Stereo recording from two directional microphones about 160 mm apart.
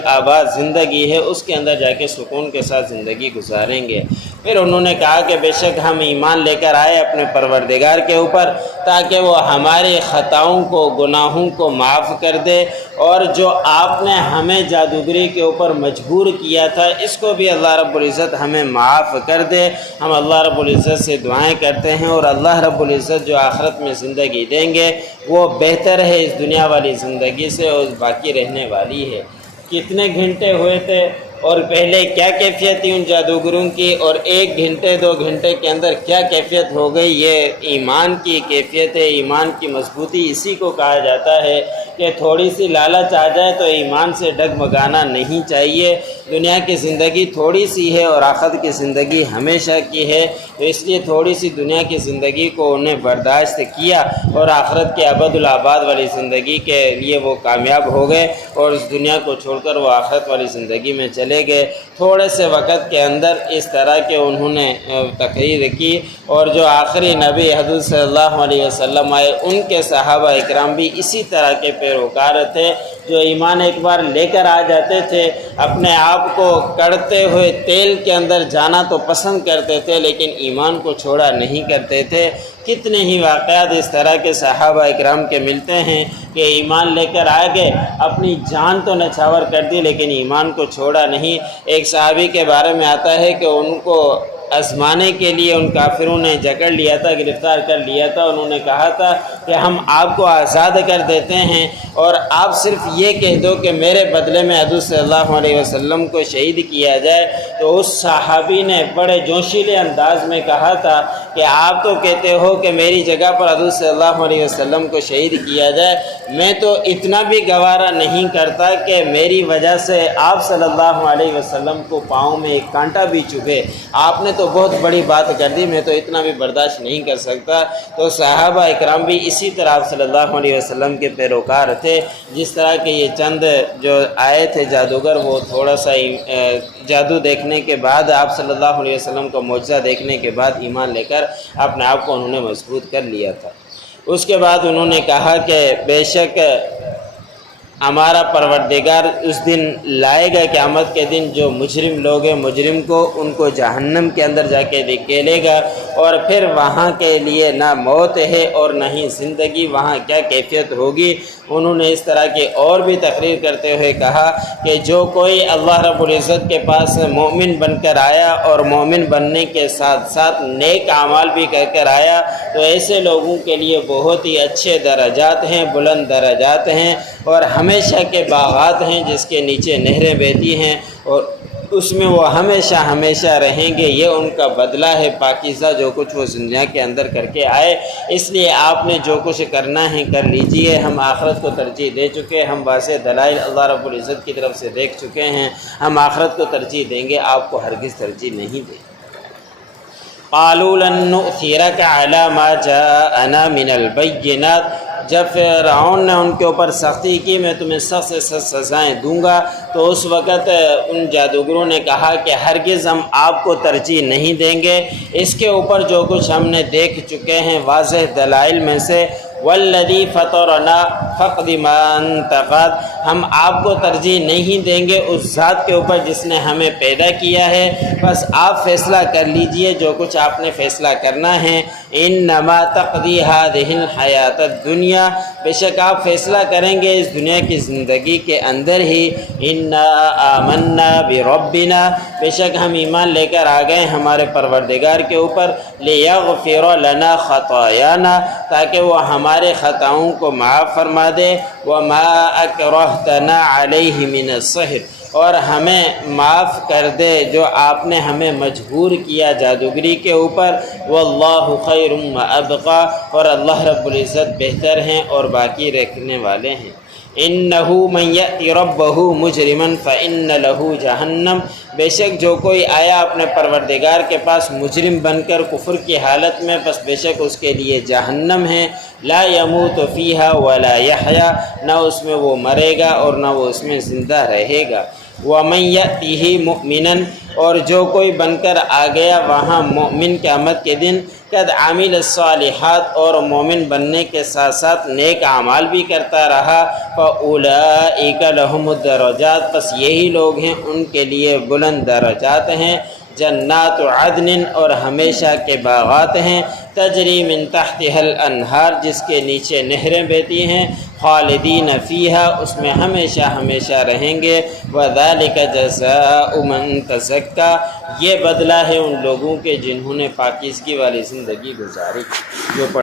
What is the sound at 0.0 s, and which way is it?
A man's voice, 30° left (ahead or behind).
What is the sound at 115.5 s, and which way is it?
A man's voice, 30° left (ahead or behind).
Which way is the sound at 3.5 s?
35° left (ahead or behind).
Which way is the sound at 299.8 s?
35° left (ahead or behind).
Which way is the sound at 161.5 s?
25° left (ahead or behind).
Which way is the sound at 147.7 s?
30° left (ahead or behind).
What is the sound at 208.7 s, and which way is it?
A man's voice, 25° left (ahead or behind).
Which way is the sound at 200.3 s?
25° left (ahead or behind).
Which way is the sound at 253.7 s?
30° left (ahead or behind).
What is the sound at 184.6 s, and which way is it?
A man's voice, 30° left (ahead or behind).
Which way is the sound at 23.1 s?
25° left (ahead or behind).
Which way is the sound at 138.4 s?
30° left (ahead or behind).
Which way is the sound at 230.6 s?
30° left (ahead or behind).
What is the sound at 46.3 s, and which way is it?
A man's voice, 30° left (ahead or behind).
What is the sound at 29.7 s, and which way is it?
A man's voice, 30° left (ahead or behind).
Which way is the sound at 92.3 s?
30° left (ahead or behind).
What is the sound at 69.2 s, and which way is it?
A man's voice, 30° left (ahead or behind).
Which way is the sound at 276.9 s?
30° left (ahead or behind).